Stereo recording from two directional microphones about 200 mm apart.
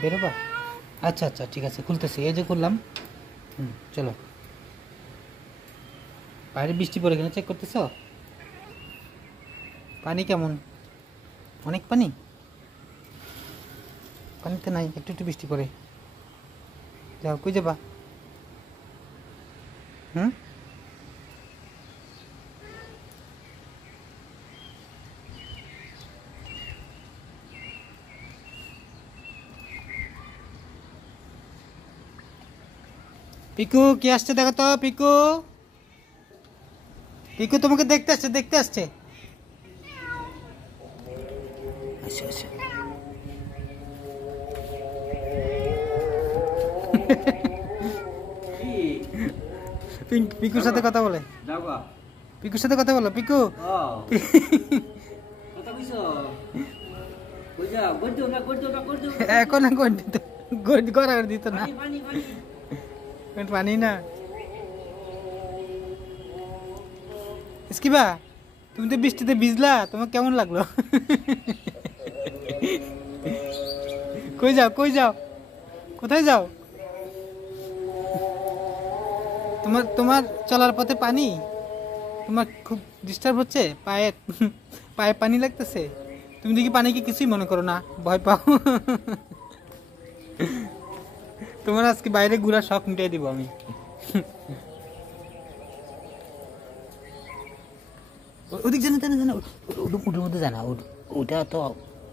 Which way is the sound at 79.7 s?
5° right (ahead or behind).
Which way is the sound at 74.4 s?
5° right (ahead or behind).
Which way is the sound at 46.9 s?
Centre (ahead or behind).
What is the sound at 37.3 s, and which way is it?
Speech, 5° right (ahead or behind).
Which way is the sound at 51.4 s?
10° left (ahead or behind).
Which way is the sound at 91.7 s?
Centre (ahead or behind).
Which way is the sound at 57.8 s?
40° left (ahead or behind).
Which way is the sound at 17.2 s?
5° left (ahead or behind).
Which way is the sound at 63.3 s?
Centre (ahead or behind).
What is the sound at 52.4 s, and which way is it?
Speech, centre (ahead or behind).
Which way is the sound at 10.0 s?
Centre (ahead or behind).